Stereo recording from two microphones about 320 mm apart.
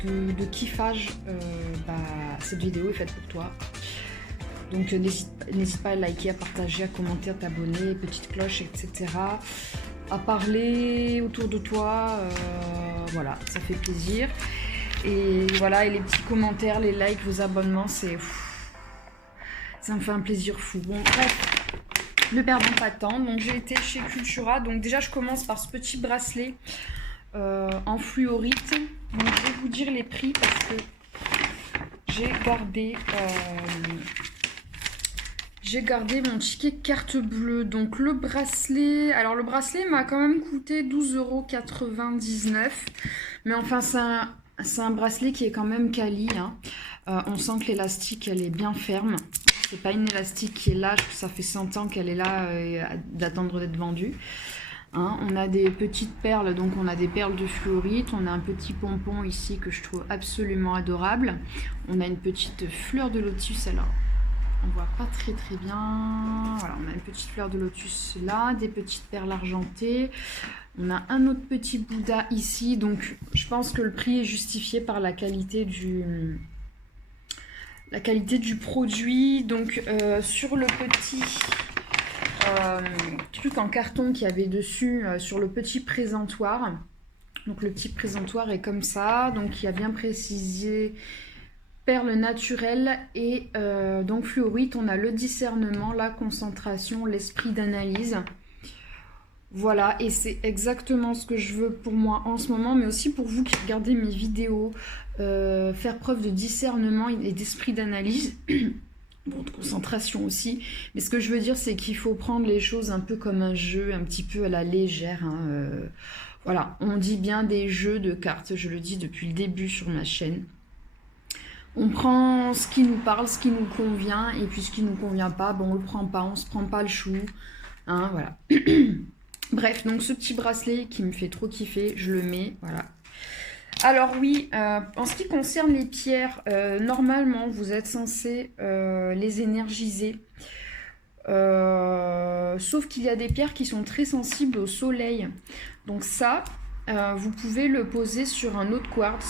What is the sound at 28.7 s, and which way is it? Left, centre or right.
Speech, centre.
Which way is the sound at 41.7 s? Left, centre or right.
Centre.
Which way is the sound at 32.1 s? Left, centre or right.
Centre.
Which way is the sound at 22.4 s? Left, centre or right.
Centre.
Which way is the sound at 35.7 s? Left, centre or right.
Centre.